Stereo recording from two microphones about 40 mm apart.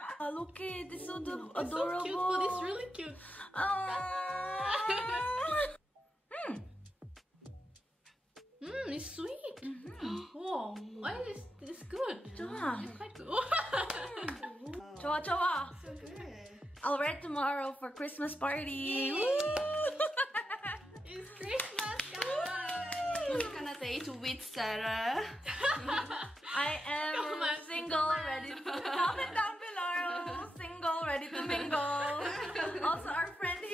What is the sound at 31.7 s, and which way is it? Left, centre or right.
Music, left.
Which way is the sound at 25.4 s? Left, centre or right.
Right.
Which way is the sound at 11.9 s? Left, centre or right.
Centre.